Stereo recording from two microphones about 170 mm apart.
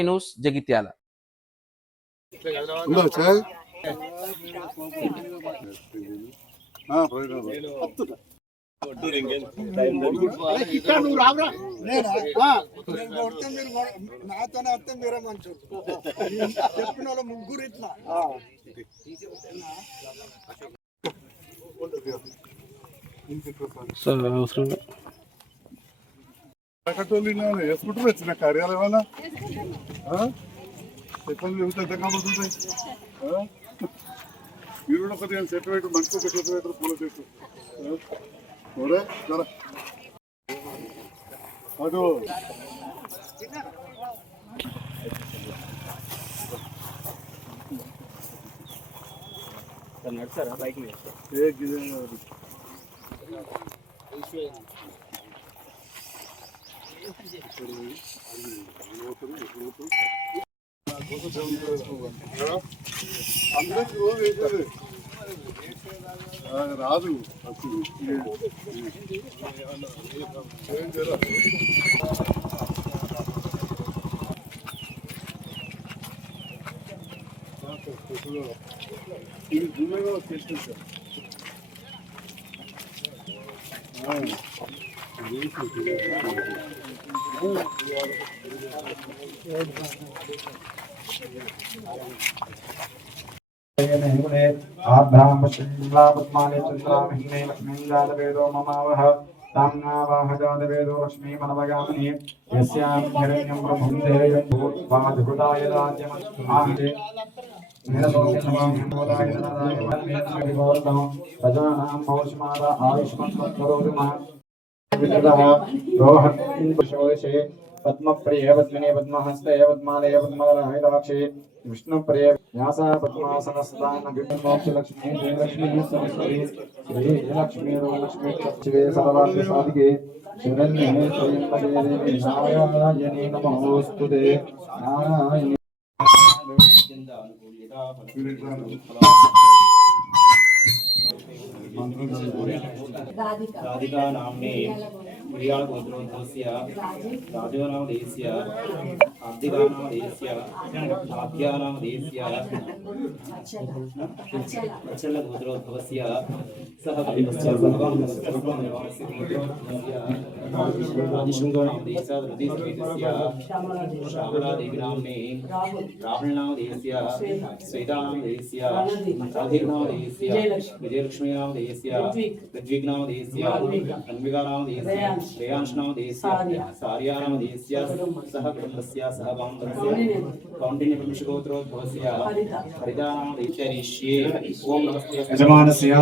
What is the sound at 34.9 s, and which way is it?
Speech, 10° left (ahead or behind).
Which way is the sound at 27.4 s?
10° right (ahead or behind).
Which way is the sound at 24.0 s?
10° left (ahead or behind).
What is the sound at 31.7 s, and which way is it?
Speech, 10° left (ahead or behind).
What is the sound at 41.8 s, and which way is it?
Speech, 5° left (ahead or behind).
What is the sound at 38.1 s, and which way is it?
Speech, 35° right (ahead or behind).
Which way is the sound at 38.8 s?
20° left (ahead or behind).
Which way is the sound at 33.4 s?
10° left (ahead or behind).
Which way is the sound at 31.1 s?
5° right (ahead or behind).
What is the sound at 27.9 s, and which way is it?
Speech, 10° left (ahead or behind).